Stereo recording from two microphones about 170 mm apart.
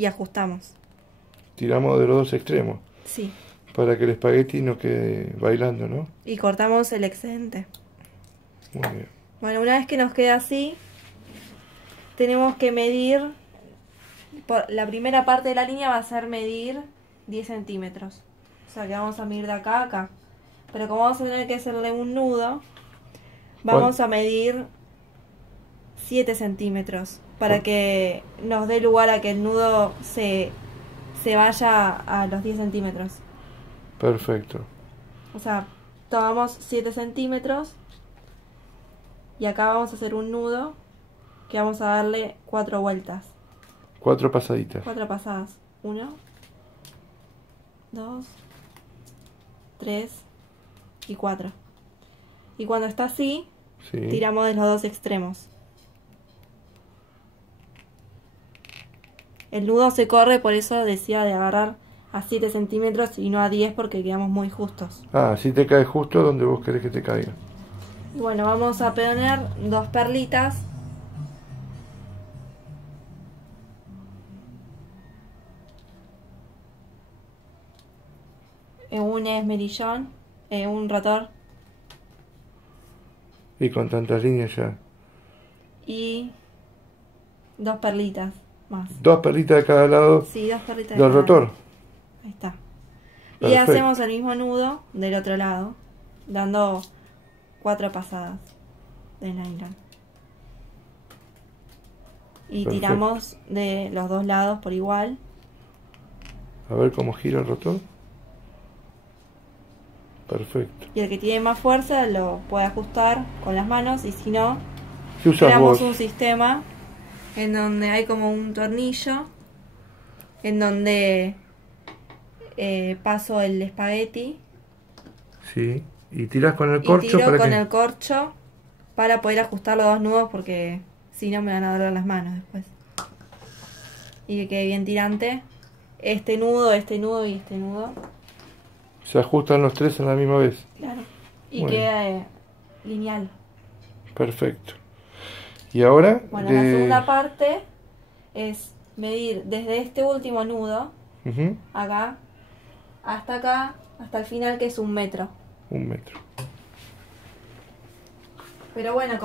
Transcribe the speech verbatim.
y ajustamos. Tiramos de los dos extremos. Sí. Para que el espagueti no quede bailando, ¿no? Y cortamos el excedente. Muy bien. Bueno, una vez que nos queda así, tenemos que medir, por la primera parte de la línea va a ser medir diez centímetros. O sea que vamos a medir de acá a acá. Pero como vamos a tener que hacerle un nudo, vamos a medir siete centímetros. Para que nos dé lugar a que el nudo se, se vaya a los diez centímetros. Perfecto. O sea, tomamos siete centímetros. Y acá vamos a hacer un nudo que vamos a darle cuatro vueltas. Cuatro pasaditas. Cuatro pasadas. Uno, dos, tres y cuatro. Y cuando está así, sí, tiramos de los dos extremos. El nudo se corre, por eso decía de agarrar a siete centímetros y no a diez porque quedamos muy justos. Ah, así te cae justo donde vos querés que te caiga. Y bueno, vamos a poner dos perlitas. Un esmerillón, eh, un rotor. Y con tantas líneas ya. Y dos perlitas más. Dos perlitas de cada lado. Sí, dos perlitas de del cada rotor. Lado. Ahí está. Perfecto. Y hacemos el mismo nudo del otro lado, dando cuatro pasadas de nylon. Y perfecto, tiramos de los dos lados por igual. A ver cómo gira el rotor. Perfecto. Y el que tiene más fuerza lo puede ajustar con las manos, y si no, creamos un sistema en donde hay como un tornillo en donde eh, paso el espagueti. Sí. Y tirás con el corcho. Y tiro para con que... el corcho para poder ajustar los dos nudos, porque si no me van a doler las manos después. Y que quede bien tirante. Este nudo, este nudo y este nudo. Se ajustan los tres a la misma vez. Claro. Y bueno, queda eh, lineal. Perfecto. Y ahora... Bueno, de... la segunda parte es medir desde este último nudo, uh-huh, acá, hasta acá, hasta el final, que es un metro. Un metro. Pero bueno,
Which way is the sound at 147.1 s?
25° right (ahead or behind).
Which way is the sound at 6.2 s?
55° right (ahead or behind).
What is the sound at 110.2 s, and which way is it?
Speech, 10° right (ahead or behind).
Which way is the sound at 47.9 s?
35° right (ahead or behind).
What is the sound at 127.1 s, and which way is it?
Speech, 55° right (ahead or behind).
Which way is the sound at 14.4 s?
50° right (ahead or behind).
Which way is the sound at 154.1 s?
30° right (ahead or behind).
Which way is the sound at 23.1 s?
40° right (ahead or behind).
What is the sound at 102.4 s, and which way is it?
Speech, 40° right (ahead or behind).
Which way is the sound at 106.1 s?
10° right (ahead or behind).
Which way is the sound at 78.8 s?
35° right (ahead or behind).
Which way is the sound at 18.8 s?
20° right (ahead or behind).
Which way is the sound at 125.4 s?
15° right (ahead or behind).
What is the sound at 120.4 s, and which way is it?
Speech, 55° right (ahead or behind).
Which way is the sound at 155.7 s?
10° right (ahead or behind).